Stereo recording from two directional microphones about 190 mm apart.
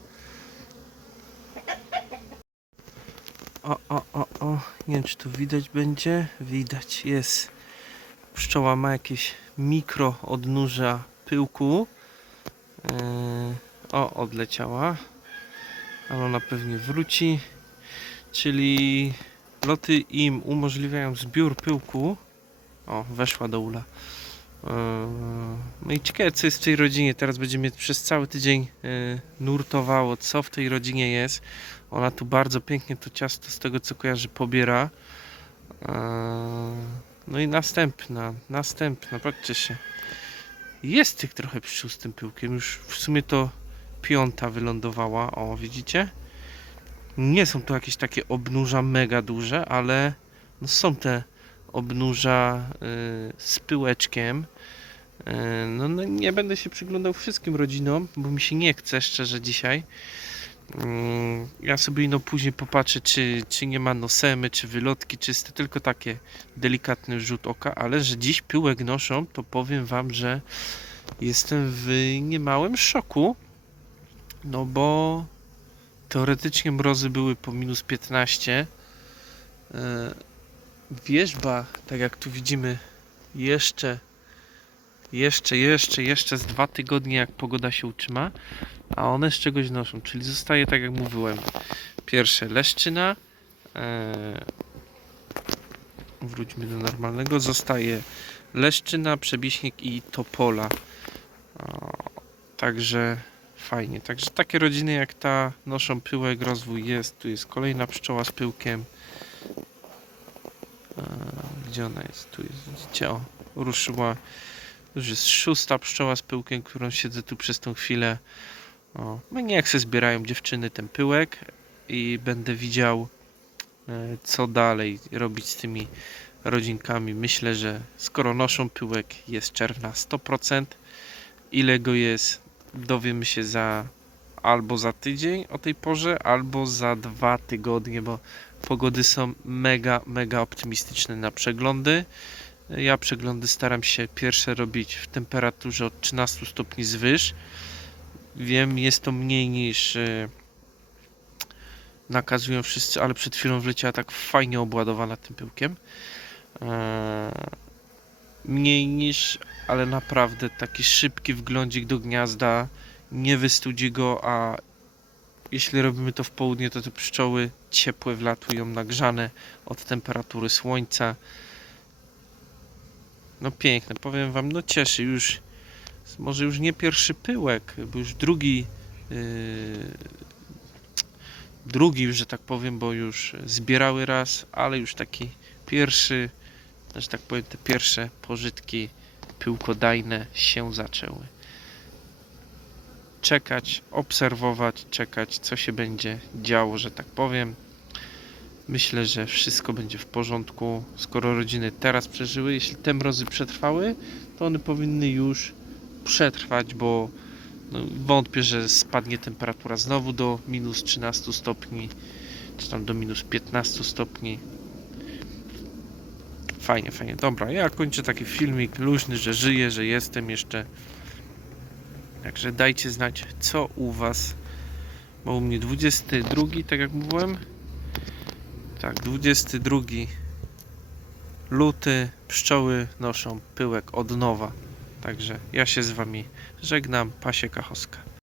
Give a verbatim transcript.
O, o, o, o. Nie wiem, czy tu widać będzie. Widać, jest. Pszczoła ma jakieś mikro odnóża pyłku. Yy, o, odleciała. Ale ona pewnie wróci. Czyli loty im umożliwiają zbiór pyłku. O, weszła do ula. No i ciekawe, co jest w tej rodzinie. Teraz będzie mnie przez cały tydzień nurtowało, co w tej rodzinie jest. Ona tu bardzo pięknie to ciasto, z tego co kojarzy, pobiera. No i następna, następna, patrzcie się. Jest tych trochę pszczół z tym pyłkiem. Już w sumie to piąta wylądowała. O, widzicie? Nie są to jakieś takie obnóża mega duże, ale no są te obnóża y, z pyłeczkiem. Y, no, no nie będę się przyglądał wszystkim rodzinom, bo mi się nie chce szczerze dzisiaj. Y, ja sobie no później popatrzę, czy, czy nie ma nosemy, czy wylotki czyste, tylko takie delikatny rzut oka, ale że dziś pyłek noszą, to powiem wam, że jestem w niemałym szoku, no bo teoretycznie mrozy były po minus piętnaście. Y, Wierzba, tak jak tu widzimy, jeszcze, jeszcze, jeszcze, jeszcze z dwa tygodnie, jak pogoda się utrzyma, a one z czegoś noszą, czyli zostaje, tak jak mówiłem, pierwsze leszczyna, e, wróćmy do normalnego, zostaje leszczyna, przebiśnieg i topola, o, także fajnie, także takie rodziny jak ta noszą pyłek, rozwój jest, tu jest kolejna pszczoła z pyłkiem. Gdzie ona jest? Tu jest, widzicie, o, ruszyła. Już jest szósta pszczoła z pyłkiem, którą siedzę tu przez tą chwilę. O, no niech se zbierają dziewczyny ten pyłek i będę widział, co dalej robić z tymi rodzinkami. Myślę, że skoro noszą pyłek, jest czerw na sto procent. Ile go jest, dowiemy się za albo za tydzień o tej porze, albo za dwa tygodnie, bo pogody są mega, mega optymistyczne na przeglądy. Ja przeglądy staram się pierwsze robić w temperaturze od trzynastu stopni zwyż. Wiem, jest to mniej niż yy, nakazują wszyscy, ale przed chwilą wleciała tak fajnie obładowana tym pyłkiem. Yy, mniej niż, ale naprawdę taki szybki wglądzik do gniazda, nie wystudzi go, a jeśli robimy to w południe, to te pszczoły ciepłe wlatują, nagrzane od temperatury słońca. No piękne, powiem wam, no cieszy już, może już nie pierwszy pyłek, bo już drugi, yy, drugi, że tak powiem, bo już zbierały raz, ale już taki pierwszy, że tak powiem, te pierwsze pożytki pyłkodajne się zaczęły. Czekać, obserwować, czekać, co się będzie działo, że tak powiem. Myślę, że wszystko będzie w porządku, skoro rodziny teraz przeżyły. Jeśli te mrozy przetrwały, to one powinny już przetrwać, bo no, wątpię, że spadnie temperatura znowu do minus trzynastu stopni, czy tam do minus piętnastu stopni. Fajnie, fajnie. Dobra, ja kończę taki filmik luźny, że żyję, że jestem jeszcze. Także dajcie znać, co u was. Bo u mnie dwudziesty drugi, tak jak mówiłem. Tak, dwudziesty drugi luty, pszczoły noszą pyłek od nowa. Także ja się z wami żegnam, Pasie Kachoska.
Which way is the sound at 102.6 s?
5° left (ahead or behind).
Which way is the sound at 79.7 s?
5° right (ahead or behind).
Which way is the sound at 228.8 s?
Centre (ahead or behind).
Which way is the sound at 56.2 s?
10° right (ahead or behind).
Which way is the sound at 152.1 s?
5° left (ahead or behind).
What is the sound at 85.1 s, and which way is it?
Speech, 5° left (ahead or behind).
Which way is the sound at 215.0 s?
5° left (ahead or behind).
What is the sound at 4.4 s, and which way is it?
Speech, 10° right (ahead or behind).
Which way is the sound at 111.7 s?
5° right (ahead or behind).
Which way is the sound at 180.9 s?
10° left (ahead or behind).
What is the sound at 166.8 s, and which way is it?
Speech, 5° left (ahead or behind).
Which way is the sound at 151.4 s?
5° left (ahead or behind).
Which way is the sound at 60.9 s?
5° left (ahead or behind).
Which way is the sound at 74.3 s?
5° left (ahead or behind).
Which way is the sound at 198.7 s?
5° left (ahead or behind).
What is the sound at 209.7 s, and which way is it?
Speech, 15° left (ahead or behind).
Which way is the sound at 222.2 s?
5° left (ahead or behind).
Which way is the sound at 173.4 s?
5° left (ahead or behind).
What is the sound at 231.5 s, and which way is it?
Speech, centre (ahead or behind).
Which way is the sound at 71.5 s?
20° left (ahead or behind).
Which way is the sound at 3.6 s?
Centre (ahead or behind).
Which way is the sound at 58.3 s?
5° left (ahead or behind).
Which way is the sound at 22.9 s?
Centre (ahead or behind).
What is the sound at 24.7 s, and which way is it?
Speech, centre (ahead or behind).